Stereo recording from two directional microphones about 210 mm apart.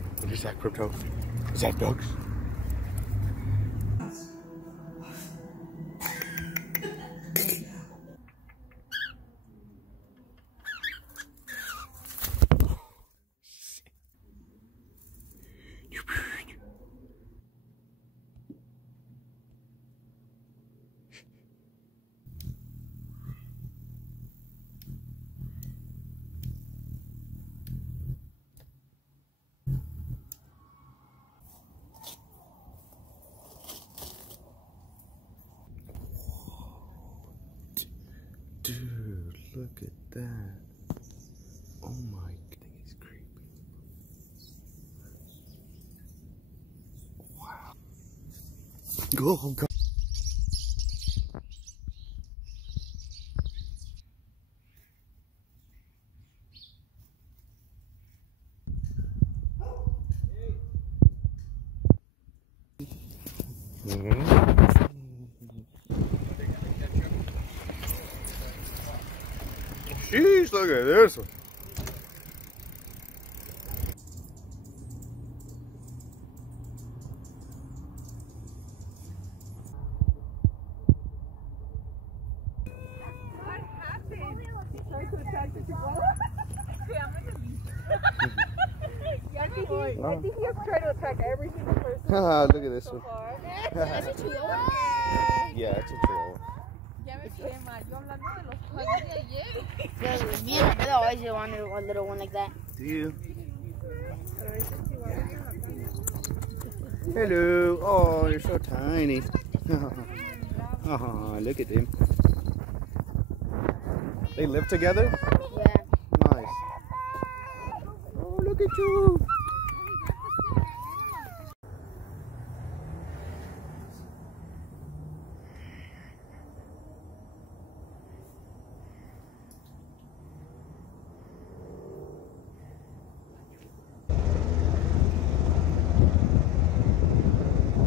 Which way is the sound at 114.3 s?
15° left (ahead or behind).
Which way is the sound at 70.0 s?
5° left (ahead or behind).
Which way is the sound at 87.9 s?
55° right (ahead or behind).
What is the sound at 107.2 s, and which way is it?
Speech, 10° left (ahead or behind).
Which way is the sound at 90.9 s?
Centre (ahead or behind).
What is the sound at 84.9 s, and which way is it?
Dog, 40° right (ahead or behind).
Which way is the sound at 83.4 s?
45° right (ahead or behind).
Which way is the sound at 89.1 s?
30° right (ahead or behind).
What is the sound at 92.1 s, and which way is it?
Speech, 15° left (ahead or behind).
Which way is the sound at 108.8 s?
25° left (ahead or behind).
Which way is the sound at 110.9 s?
25° left (ahead or behind).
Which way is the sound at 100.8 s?
5° left (ahead or behind).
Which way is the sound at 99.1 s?
20° right (ahead or behind).